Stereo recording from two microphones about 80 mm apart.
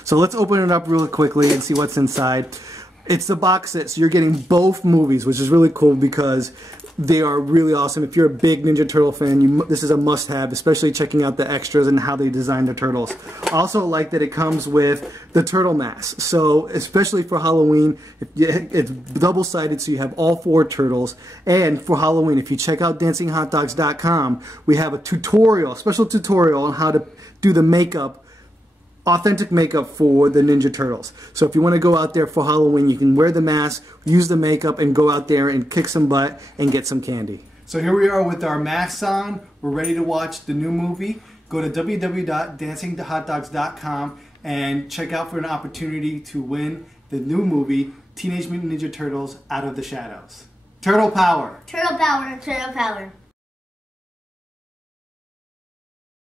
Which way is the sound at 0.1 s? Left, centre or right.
Right.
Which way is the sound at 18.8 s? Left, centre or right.
Right.